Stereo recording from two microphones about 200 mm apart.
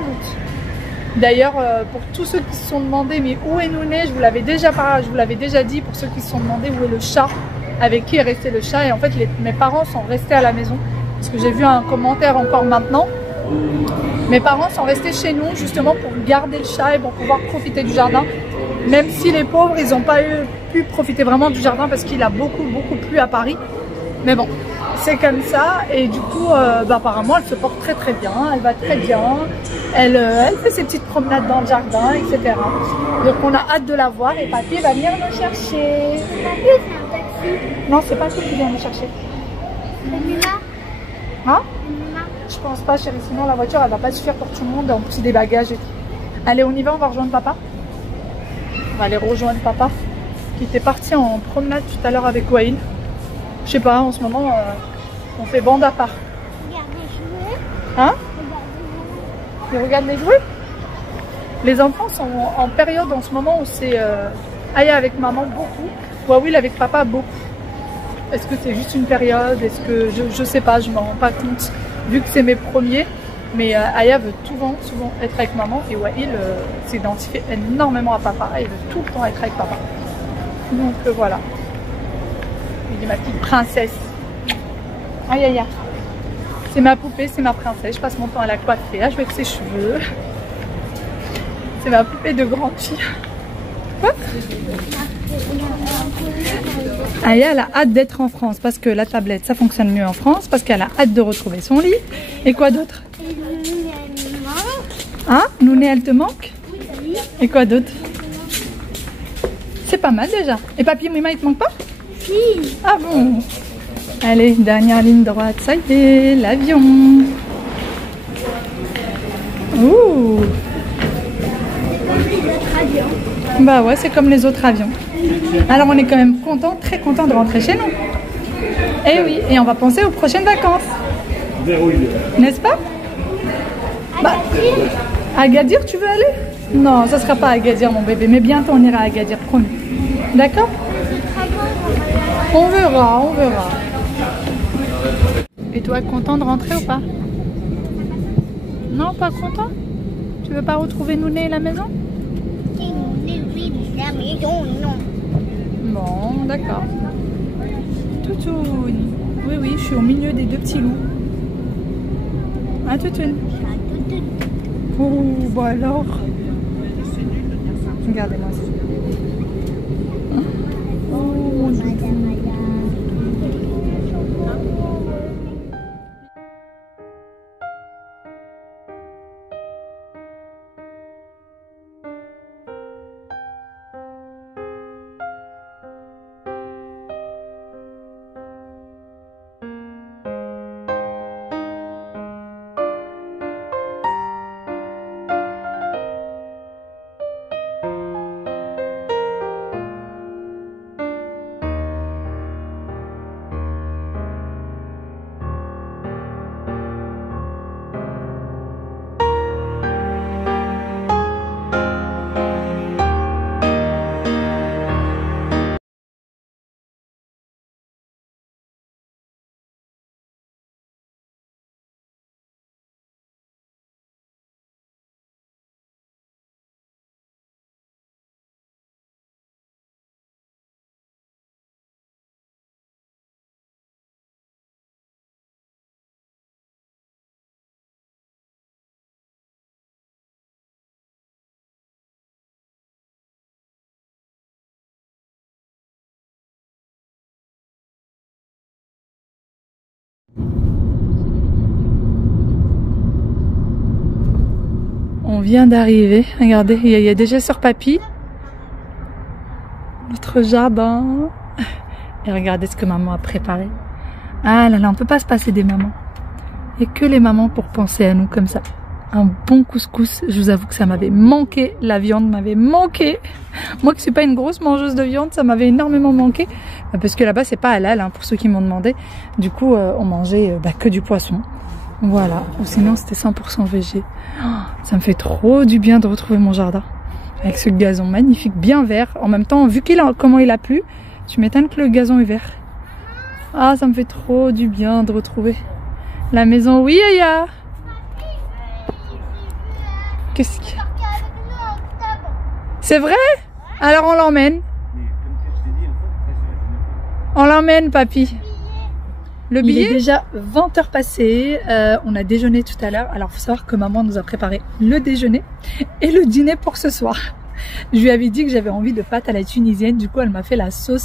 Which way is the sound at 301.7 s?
15° left (ahead or behind).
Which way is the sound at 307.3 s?
Centre (ahead or behind).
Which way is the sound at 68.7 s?
10° left (ahead or behind).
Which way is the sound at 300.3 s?
5° right (ahead or behind).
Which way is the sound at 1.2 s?
Centre (ahead or behind).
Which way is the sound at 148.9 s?
Centre (ahead or behind).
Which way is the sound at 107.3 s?
Centre (ahead or behind).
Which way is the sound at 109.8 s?
5° right (ahead or behind).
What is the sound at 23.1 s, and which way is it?
A woman's voice, centre (ahead or behind).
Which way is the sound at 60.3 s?
10° left (ahead or behind).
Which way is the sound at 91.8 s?
5° left (ahead or behind).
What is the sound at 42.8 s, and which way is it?
A woman's voice, 15° left (ahead or behind).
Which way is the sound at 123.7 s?
Centre (ahead or behind).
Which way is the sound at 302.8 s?
Centre (ahead or behind).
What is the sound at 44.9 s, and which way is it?
A woman's voice, 15° left (ahead or behind).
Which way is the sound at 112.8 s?
Centre (ahead or behind).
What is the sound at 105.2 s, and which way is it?
A woman's voice, 10° left (ahead or behind).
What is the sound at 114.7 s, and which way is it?
Speech, 5° left (ahead or behind).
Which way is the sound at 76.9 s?
Centre (ahead or behind).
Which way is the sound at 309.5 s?
Centre (ahead or behind).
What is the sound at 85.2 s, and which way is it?
Speech, 5° right (ahead or behind).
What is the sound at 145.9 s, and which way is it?
Speech, centre (ahead or behind).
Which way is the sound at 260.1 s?
Centre (ahead or behind).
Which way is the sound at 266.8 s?
5° right (ahead or behind).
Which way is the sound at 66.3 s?
5° left (ahead or behind).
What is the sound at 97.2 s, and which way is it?
A woman's voice, 5° left (ahead or behind).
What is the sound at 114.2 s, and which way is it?
Speech, 5° left (ahead or behind).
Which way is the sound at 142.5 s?
Centre (ahead or behind).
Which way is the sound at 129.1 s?
Centre (ahead or behind).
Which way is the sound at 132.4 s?
5° right (ahead or behind).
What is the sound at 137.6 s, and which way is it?
A woman's voice, centre (ahead or behind).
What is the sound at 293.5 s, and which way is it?
A woman's voice, 10° right (ahead or behind).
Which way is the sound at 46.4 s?
10° left (ahead or behind).